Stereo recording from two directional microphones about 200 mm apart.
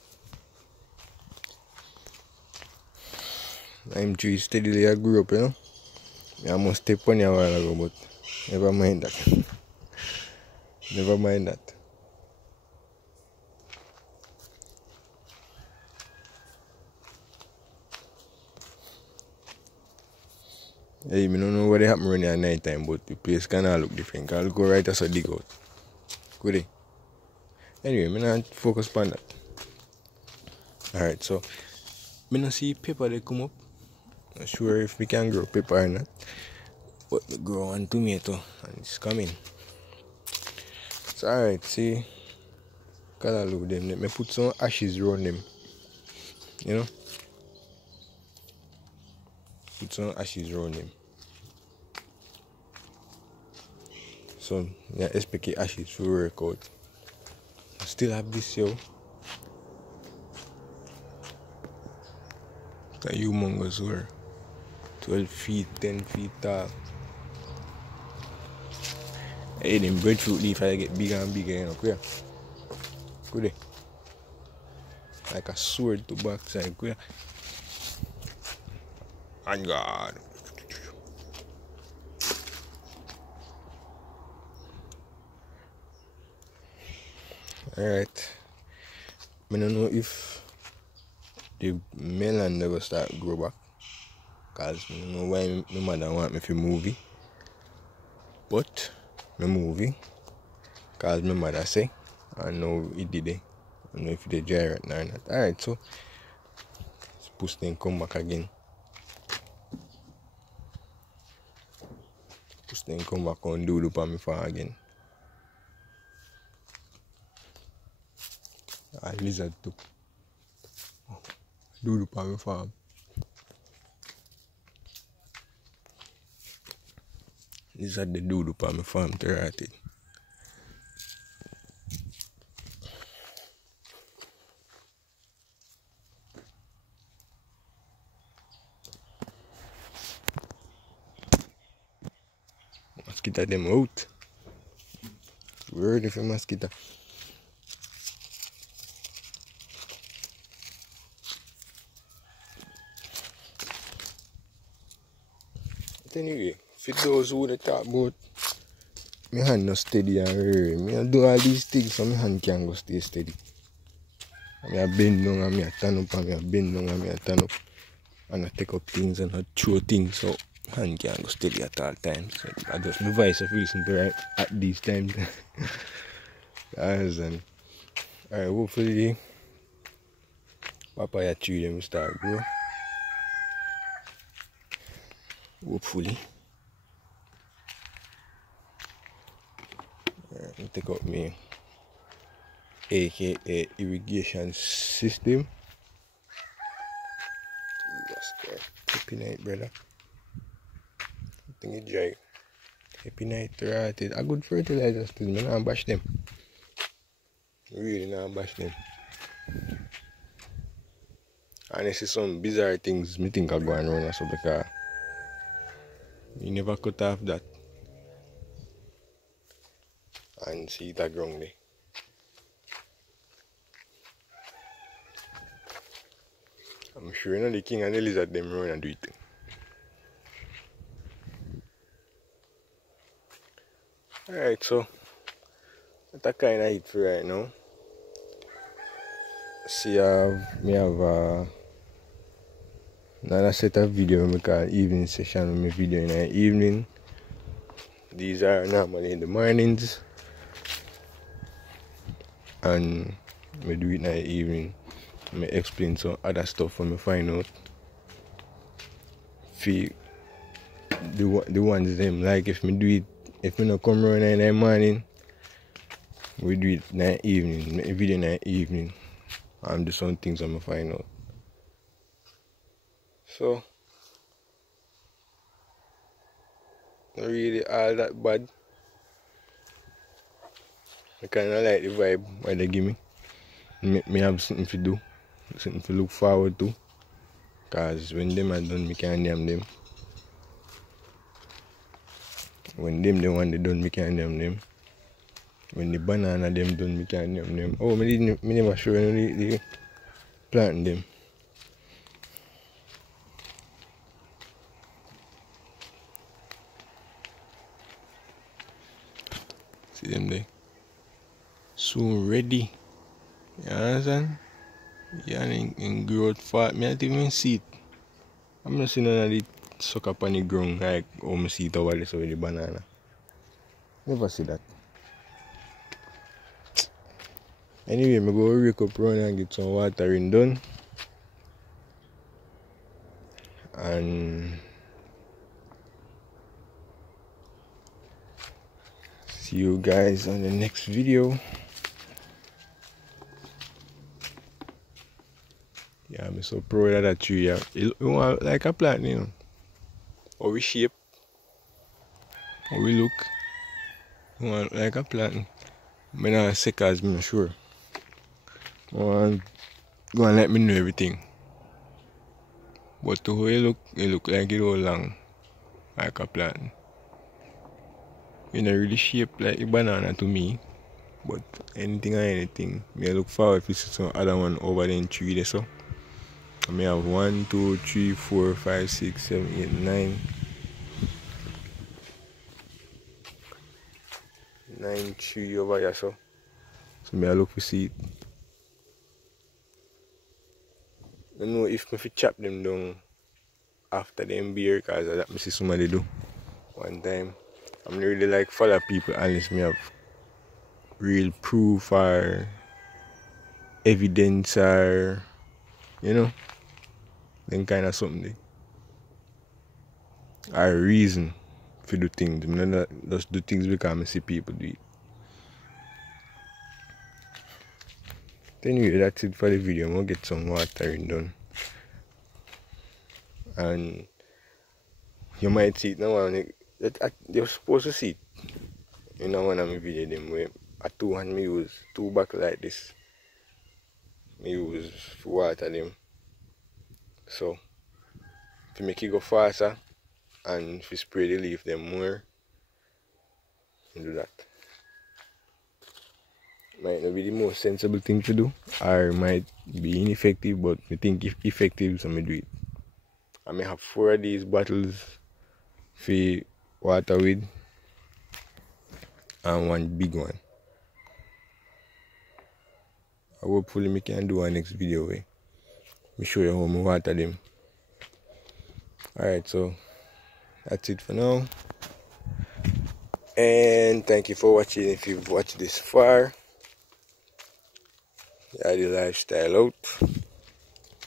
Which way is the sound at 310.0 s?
5° left (ahead or behind).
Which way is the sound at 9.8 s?
15° left (ahead or behind).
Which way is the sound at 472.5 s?
10° left (ahead or behind).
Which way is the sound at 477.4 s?
5° left (ahead or behind).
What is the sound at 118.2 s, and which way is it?
Biting, 10° left (ahead or behind).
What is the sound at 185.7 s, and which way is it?
Speech, 40° right (ahead or behind).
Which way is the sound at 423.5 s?
5° left (ahead or behind).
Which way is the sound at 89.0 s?
Centre (ahead or behind).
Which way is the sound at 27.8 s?
5° left (ahead or behind).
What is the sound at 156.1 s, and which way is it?
Speech, 20° left (ahead or behind).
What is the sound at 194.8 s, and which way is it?
Speech, 10° left (ahead or behind).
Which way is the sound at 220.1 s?
Centre (ahead or behind).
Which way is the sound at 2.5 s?
Centre (ahead or behind).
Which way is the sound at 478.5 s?
15° left (ahead or behind).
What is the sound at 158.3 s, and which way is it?
Crunch, 20° left (ahead or behind).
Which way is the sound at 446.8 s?
20° left (ahead or behind).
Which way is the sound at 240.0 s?
20° left (ahead or behind).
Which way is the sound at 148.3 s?
40° left (ahead or behind).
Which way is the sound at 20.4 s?
25° right (ahead or behind).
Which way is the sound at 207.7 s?
20° right (ahead or behind).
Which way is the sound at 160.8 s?
5° left (ahead or behind).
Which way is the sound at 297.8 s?
5° left (ahead or behind).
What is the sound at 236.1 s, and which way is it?
Speech, 10° left (ahead or behind).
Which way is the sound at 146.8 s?
35° left (ahead or behind).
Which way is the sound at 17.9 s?
5° left (ahead or behind).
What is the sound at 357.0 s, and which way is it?
Speech, 20° right (ahead or behind).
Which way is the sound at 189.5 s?
25° right (ahead or behind).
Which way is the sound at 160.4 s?
40° right (ahead or behind).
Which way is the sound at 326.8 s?
5° left (ahead or behind).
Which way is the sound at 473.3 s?
10° left (ahead or behind).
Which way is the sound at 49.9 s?
Centre (ahead or behind).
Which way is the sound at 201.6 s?
20° right (ahead or behind).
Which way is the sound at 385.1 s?
20° left (ahead or behind).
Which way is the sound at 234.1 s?
5° left (ahead or behind).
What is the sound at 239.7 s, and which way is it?
Speech, centre (ahead or behind).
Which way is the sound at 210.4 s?
5° left (ahead or behind).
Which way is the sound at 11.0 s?
20° left (ahead or behind).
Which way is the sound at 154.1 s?
20° left (ahead or behind).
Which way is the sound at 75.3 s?
5° right (ahead or behind).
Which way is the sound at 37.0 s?
20° right (ahead or behind).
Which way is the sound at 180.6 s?
5° right (ahead or behind).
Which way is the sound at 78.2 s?
10° left (ahead or behind).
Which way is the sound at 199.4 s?
15° right (ahead or behind).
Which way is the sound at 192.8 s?
5° right (ahead or behind).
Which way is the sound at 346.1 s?
Centre (ahead or behind).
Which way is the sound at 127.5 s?
Centre (ahead or behind).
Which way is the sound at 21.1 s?
Centre (ahead or behind).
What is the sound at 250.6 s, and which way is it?
Walk, 5° right (ahead or behind).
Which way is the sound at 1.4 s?
25° right (ahead or behind).